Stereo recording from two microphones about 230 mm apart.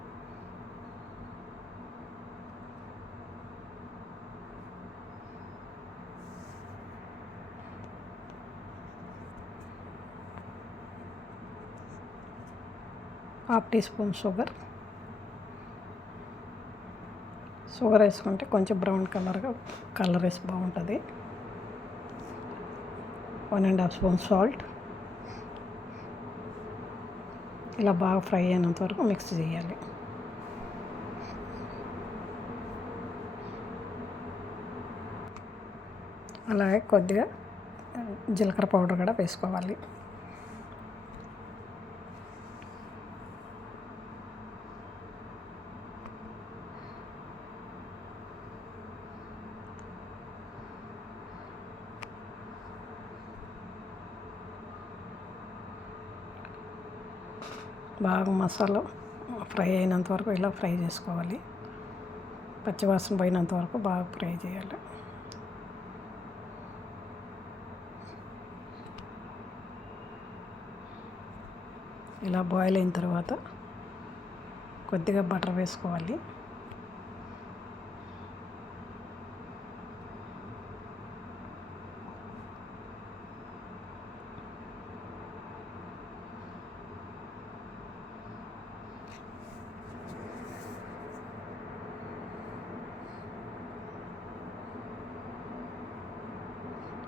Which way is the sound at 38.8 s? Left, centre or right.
Centre.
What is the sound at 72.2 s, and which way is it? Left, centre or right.
A woman's voice, centre.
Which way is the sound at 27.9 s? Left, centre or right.
Centre.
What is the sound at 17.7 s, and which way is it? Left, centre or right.
A woman's voice, centre.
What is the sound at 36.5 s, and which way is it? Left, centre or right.
A woman's voice, centre.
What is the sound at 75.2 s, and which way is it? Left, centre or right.
A woman's voice, centre.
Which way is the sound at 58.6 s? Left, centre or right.
Centre.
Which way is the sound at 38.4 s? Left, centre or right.
Centre.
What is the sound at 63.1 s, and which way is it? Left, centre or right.
A woman's voice, centre.